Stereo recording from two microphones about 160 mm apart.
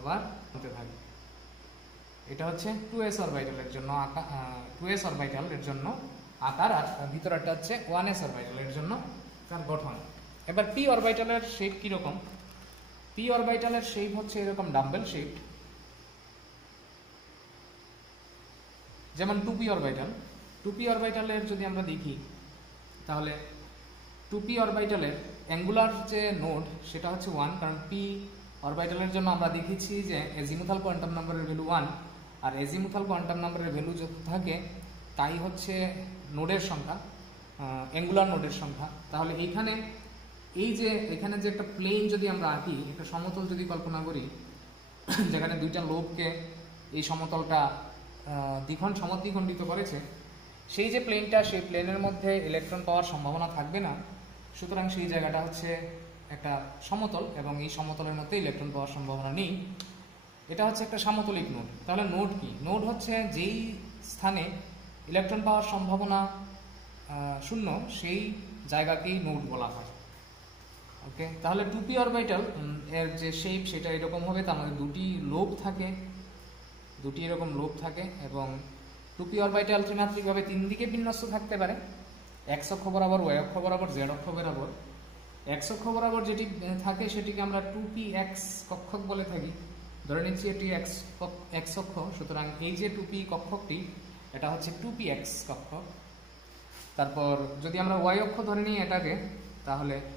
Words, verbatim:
আবার হতে থাকে। এটা হচ্ছে টু এস অরবিটালের জন্য আকার, টু এস অরবিটালের জন্য আকার, আর ভিতরেরটা হচ্ছে ওয়ান এস অরবিটালের জন্য তার গঠন। এবার পি অরবিটালের শেপ কীরকম? পি অরবিটালের শেপ হচ্ছে এরকম ডাম্বেল শেপ, যেমন two P orbital. Two P অরবিটালের যদি আমরা দেখি তাহলে টু পি অরবিটালের অ্যাঙ্গুলার যে নোড সেটা হচ্ছে ওয়ান, কারণ পি অরবিটালের জন্য আমরা দেখেছি যে এজিমুথাল কোয়ান্টাম নাম্বারের ভ্যালু ওয়ান, আর এজিমুথাল কোয়ান্টাম নাম্বারের ভ্যালু যত থাকে তাই হচ্ছে নোডের সংখ্যা, অ্যাঙ্গুলার নোডের সংখ্যা। তাহলে এইখানে এই যে এখানে যে একটা প্লেন যদি আমরা আঁকি, একটা সমতল যদি কল্পনা করি, যেখানে দুইটা লোবকে এই সমতলটা দ্বিখণ্ড সমদ্বিখণ্ডিত করেছে, সেই যে প্লেনটা, সেই প্লেনের মধ্যে ইলেকট্রন পাওয়ার সম্ভাবনা থাকবে না। সুতরাং সেই জায়গাটা হচ্ছে একটা সমতল, এবং এই সমতলের মধ্যে ইলেকট্রন পাওয়ার সম্ভাবনা নেই। এটা হচ্ছে একটা সমতলিক নোড। তাহলে নোড কি? নোড হচ্ছে যেই স্থানে ইলেকট্রন পাওয়ার সম্ভাবনা শূন্য, সেই জায়গাকেই নোড বলা হয়। ওকে, তাহলে টু পি অরবিটাল এর যে শেপ সেটা এরকম হবে। তার মধ্যে দুটি লোব থাকে, দুটি এরকম লোব থাকে, এবং টু পি অরবিটাল ত্রিমাত্রিকভাবে তিন দিকে বিন্যস্ত থাকতে পারে, এক্স অক্ষ বরাবর, ওয়াই অক্ষ বরাবর, জেড অক্ষ বরাবর। এক্স অক্ষ বরাবর যেটি থাকে সেটিকে আমরা টু পি এক্স কক্ষক বলে থাকি। ধরে নিচ্ছি এটি এক্স এক্স অক্ষ, সুতরাং এই যে টু পি কক্ষকটি এটা হচ্ছে টু পি এক্স কক্ষক। তারপর যদি আমরা ওয়াই অক্ষ ধরে নিই এটাকে, তাহলে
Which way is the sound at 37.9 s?
40° right (ahead or behind).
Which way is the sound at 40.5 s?
30° right (ahead or behind).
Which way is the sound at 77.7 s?
35° right (ahead or behind).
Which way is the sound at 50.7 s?
45° right (ahead or behind).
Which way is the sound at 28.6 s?
35° right (ahead or behind).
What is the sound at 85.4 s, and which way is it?
Speech, 40° right (ahead or behind).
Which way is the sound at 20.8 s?
45° right (ahead or behind).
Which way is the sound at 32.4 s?
40° right (ahead or behind).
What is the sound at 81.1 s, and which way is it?
Speech, 35° right (ahead or behind).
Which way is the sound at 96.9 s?
35° right (ahead or behind).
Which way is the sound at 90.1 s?
30° right (ahead or behind).